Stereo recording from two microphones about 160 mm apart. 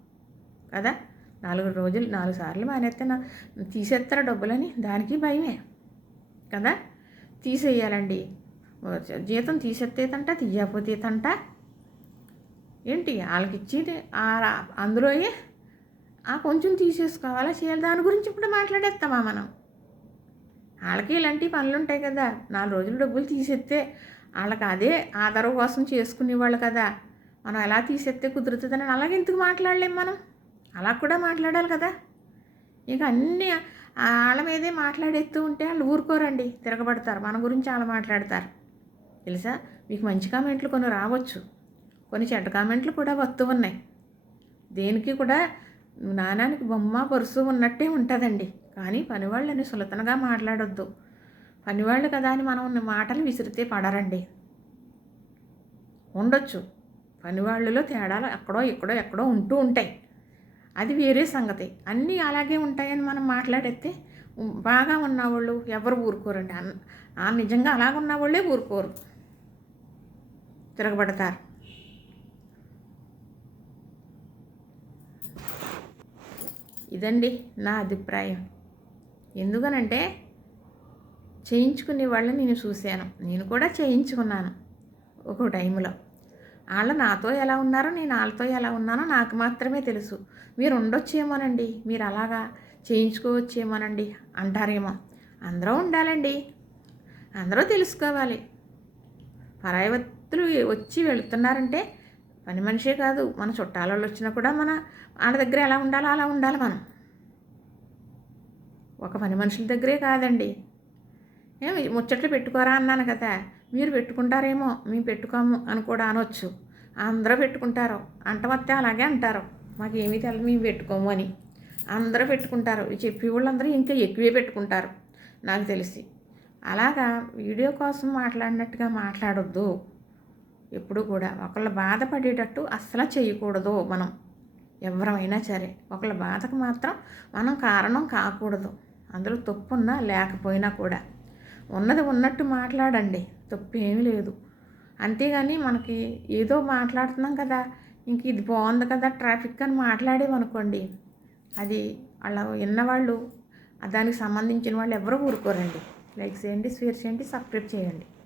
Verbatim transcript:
కదా. నాలుగు రోజులు నాలుగు సార్లు మానేస్తే నా తీసేస్తారా డబ్బులని, దానికి భయమే కదా. తీసేయాలండి, జీతం తీసేస్తేతంట, తీయకపోతేతంట ఏంటి వాళ్ళకి ఇచ్చి అందులో ఆ కొంచెం తీసేసుకోవాలా చేయాలి. దాని గురించి ఇప్పుడు మాట్లాడేస్తామా మనం? వాళ్ళకి ఇలాంటి పనులు ఉంటాయి కదా. నాలుగు రోజులు డబ్బులు తీసేస్తే వాళ్ళకి అదే ఆధారం కోసం చేసుకునేవాళ్ళు కదా. మనం ఎలా తీసేస్తే కుదురుతుందని అలాగే ఎందుకు మాట్లాడలేం మనం? అలా కూడా మాట్లాడాలి కదా. ఇక అన్నీ వాళ్ళ మీదే మాట్లాడేస్తూ ఉంటే వాళ్ళు ఊరుకోరండి, తిరగబడతారు, మన గురించి వాళ్ళు మాట్లాడతారు తెలుసా. మీకు మంచి కామెంట్లు కొన్ని రావచ్చు, కొన్ని చెడ్డ కామెంట్లు కూడా వస్తూ ఉన్నాయి. దేనికి కూడా నాణానికి బొమ్మ పరుసు ఉన్నట్టే ఉంటుందండి. కానీ పనివాళ్ళని సులతనగా మాట్లాడొద్దు. పనివాళ్ళు కదా అని మనం మాటలు విసిరితే పడరండి. ఉండొచ్చు పనివాళ్ళలో తేడాలు అక్కడో ఇక్కడో ఎక్కడో ఉంటూ ఉంటాయి, అది వేరే సంగతి. అన్నీ అలాగే ఉంటాయని మనం మాట్లాడితే బాగా ఉన్నవాళ్ళు ఎవరు ఊరుకోరండి. ఆ నిజంగా అలాగ ఉన్నవాళ్ళే ఊరుకోరు, తిరగబడతారు. ఇదండి నా అభిప్రాయం. ఎందుకనంటే చేయించుకునే వాళ్ళని నేను చూశాను, నేను కూడా చేయించుకున్నాను ఒక టైంలో. వాళ్ళు నాతో ఎలా ఉన్నారో నేను వాళ్ళతో ఎలా ఉన్నానో నాకు మాత్రమే తెలుసు. మీరు ఉండొచ్చేమోనండి, మీరు అలాగా చేయించుకోవచ్చేమోనండి అంటారేమో. అందరూ ఉండాలండి, అందరూ తెలుసుకోవాలి. పరాయి వ్యక్తులు వచ్చి వెళుతున్నారంటే పని మనిషే కాదు, మన చుట్టాల వాళ్ళు వచ్చినా కూడా మన వాళ్ళ దగ్గర ఎలా ఉండాలో అలా ఉండాలి మనం. ఒక పని మనుషుల దగ్గరే కాదండి. ఏమి ముచ్చట్లు పెట్టుకోరా అన్నాను కదా, మీరు పెట్టుకుంటారేమో, మేము పెట్టుకోము అని కూడా అనొచ్చు. అందరూ పెట్టుకుంటారు, అంటవస్తే అలాగే అంటారు, మాకేమీ తెలియదు మేము పెట్టుకోము అని. అందరూ పెట్టుకుంటారు, చెప్పి వాళ్ళందరూ ఇంకా ఎక్కువే పెట్టుకుంటారు నాకు తెలిసి. అలాగా వీడియో కోసం మాట్లాడినట్టుగా మాట్లాడొద్దు. ఎప్పుడు కూడా ఒకళ్ళ బాధపడేటట్టు అస్సలు చేయకూడదు. మనం ఎవరైనా సరే ఒకళ్ళ బాధకు మాత్రం మనం కారణం కాకూడదు. అందులో తప్పున్నా లేకపోయినా కూడా ఉన్నది ఉన్నట్టు మాట్లాడండి, తప్పు ఏమీ లేదు. అంతేగాని మనకి ఏదో మాట్లాడుతున్నాం కదా, ఇంక ఇది బాగుంది కదా ట్రాఫిక్ అని మాట్లాడేమనుకోండి, అది అలా విన్నవాళ్ళు దానికి సంబంధించిన వాళ్ళు ఎవరో ఊరుకోరండి. లైక్ చేయండి, షేర్ చేయండి, సబ్స్క్రైబ్ చేయండి.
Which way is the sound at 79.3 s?
15° left (ahead or behind).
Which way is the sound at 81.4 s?
15° left (ahead or behind).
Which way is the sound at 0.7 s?
15° left (ahead or behind).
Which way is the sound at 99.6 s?
15° left (ahead or behind).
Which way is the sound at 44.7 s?
15° left (ahead or behind).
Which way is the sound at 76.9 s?
15° left (ahead or behind).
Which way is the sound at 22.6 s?
15° left (ahead or behind).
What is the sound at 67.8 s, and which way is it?
A woman's voice, 15° left (ahead or behind).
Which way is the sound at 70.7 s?
15° left (ahead or behind).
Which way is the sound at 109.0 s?
15° left (ahead or behind).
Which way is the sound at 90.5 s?
15° left (ahead or behind).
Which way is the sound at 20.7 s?
15° left (ahead or behind).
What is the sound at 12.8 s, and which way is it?
A woman's voice, 15° left (ahead or behind).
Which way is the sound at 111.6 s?
15° left (ahead or behind).